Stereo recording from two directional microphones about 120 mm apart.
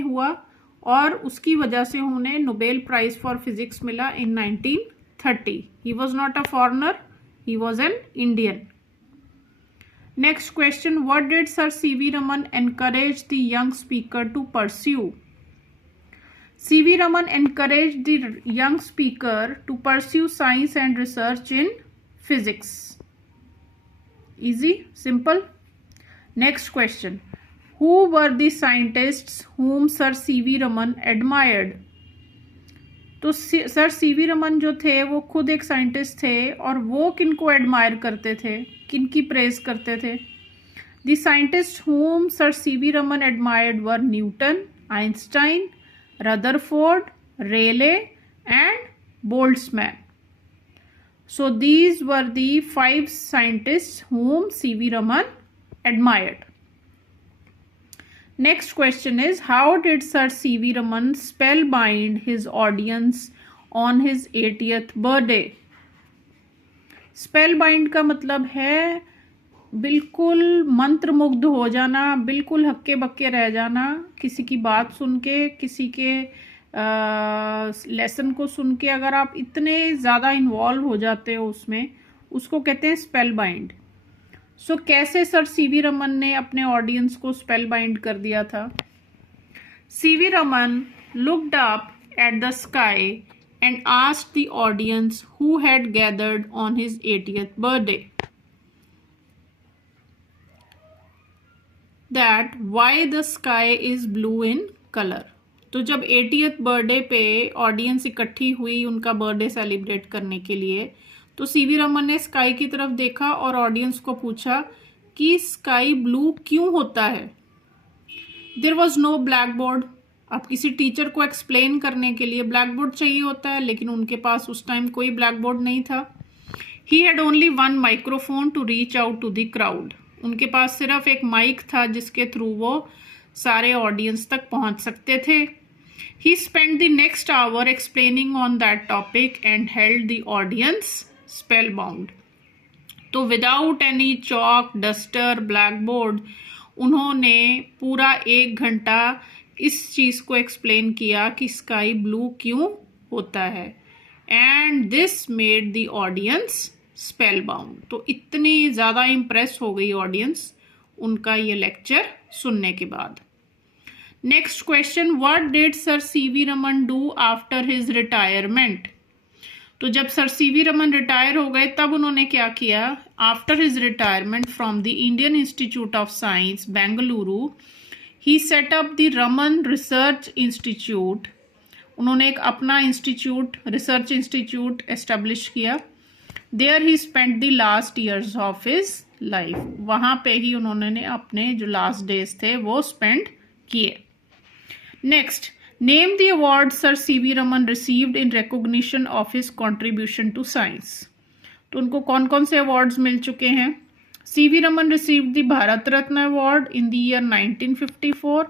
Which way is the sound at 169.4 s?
35° right (ahead or behind).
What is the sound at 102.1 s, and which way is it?
Speech, 35° right (ahead or behind).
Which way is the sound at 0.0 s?
25° right (ahead or behind).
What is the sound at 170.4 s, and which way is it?
A woman's voice, 35° right (ahead or behind).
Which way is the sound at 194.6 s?
45° right (ahead or behind).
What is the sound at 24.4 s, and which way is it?
A woman's voice, 30° right (ahead or behind).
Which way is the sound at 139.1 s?
35° right (ahead or behind).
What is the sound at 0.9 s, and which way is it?
A woman's voice, 25° right (ahead or behind).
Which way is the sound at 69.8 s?
25° right (ahead or behind).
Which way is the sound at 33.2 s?
25° right (ahead or behind).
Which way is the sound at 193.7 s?
50° right (ahead or behind).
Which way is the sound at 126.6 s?
30° right (ahead or behind).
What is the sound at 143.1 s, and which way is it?
Speech, 40° right (ahead or behind).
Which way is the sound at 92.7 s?
25° right (ahead or behind).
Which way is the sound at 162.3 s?
35° right (ahead or behind).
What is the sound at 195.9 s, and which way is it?
Speech, 50° right (ahead or behind).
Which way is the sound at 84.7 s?
30° right (ahead or behind).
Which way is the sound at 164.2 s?
35° right (ahead or behind).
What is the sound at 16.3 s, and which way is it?
A woman's voice, 30° right (ahead or behind).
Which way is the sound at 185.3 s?
40° right (ahead or behind).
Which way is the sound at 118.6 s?
40° right (ahead or behind).